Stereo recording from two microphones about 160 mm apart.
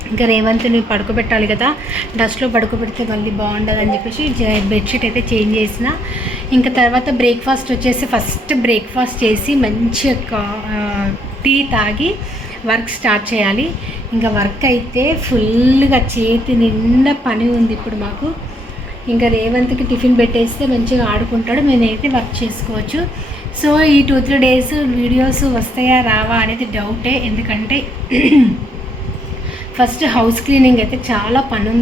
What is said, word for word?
ఇంకా రేవంత్ని పడుకోబెట్టాలి కదా, డస్ట్లో పడుకోబెడితే మళ్ళీ బాగుండదని చెప్పేసి బెడ్షీట్ అయితే చేంజ్ చేసిన. ఇంకా తర్వాత బ్రేక్ఫాస్ట్ వచ్చేసి ఫస్ట్ బ్రేక్ఫాస్ట్ చేసి మంచిగా టీ తాగి వర్క్ స్టార్ట్ చేయాలి. ఇంకా వర్క్ అయితే ఫుల్గా చేతి నిండా పని ఉంది ఇప్పుడు మాకు. ఇంకా రేవంత్కి టిఫిన్ పెట్టేస్తే మంచిగా ఆడుకుంటాడు, నేనైతే వర్క్ చేసుకోవచ్చు. సో ఈ టూ త్రీ డేస్ వీడియోస్ వస్తాయా రావా అనేది డౌటే, ఎందుకంటే ఫస్ట్ హౌస్ క్లీనింగ్ అయితే చాలా పని ఉంది.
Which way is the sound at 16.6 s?
5° right (ahead or behind).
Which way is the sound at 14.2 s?
20° right (ahead or behind).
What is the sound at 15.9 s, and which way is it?
A woman's voice, 15° right (ahead or behind).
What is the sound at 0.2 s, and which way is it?
A woman's voice, 15° right (ahead or behind).